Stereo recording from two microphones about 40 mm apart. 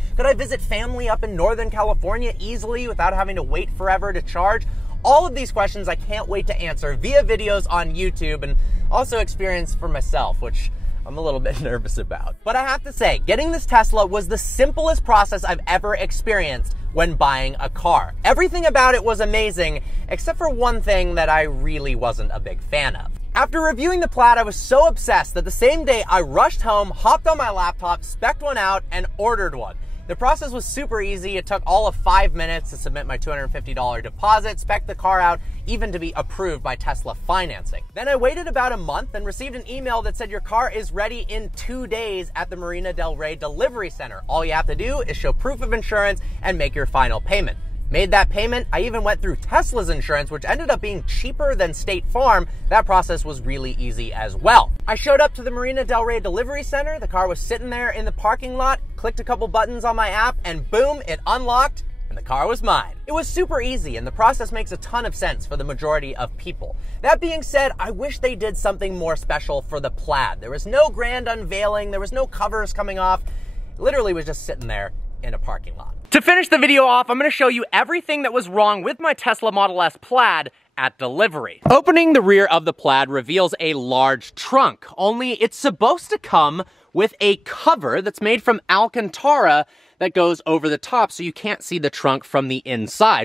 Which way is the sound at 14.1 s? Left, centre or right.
Centre.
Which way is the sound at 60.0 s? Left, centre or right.
Centre.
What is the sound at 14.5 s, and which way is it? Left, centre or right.
Speech, left.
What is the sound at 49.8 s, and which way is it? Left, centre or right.
Speech, centre.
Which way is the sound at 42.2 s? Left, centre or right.
Left.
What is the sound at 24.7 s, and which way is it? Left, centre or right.
Speech, left.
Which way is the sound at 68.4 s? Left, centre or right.
Left.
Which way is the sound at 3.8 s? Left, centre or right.
Centre.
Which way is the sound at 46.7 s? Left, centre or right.
Centre.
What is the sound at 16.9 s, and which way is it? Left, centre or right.
Speech, left.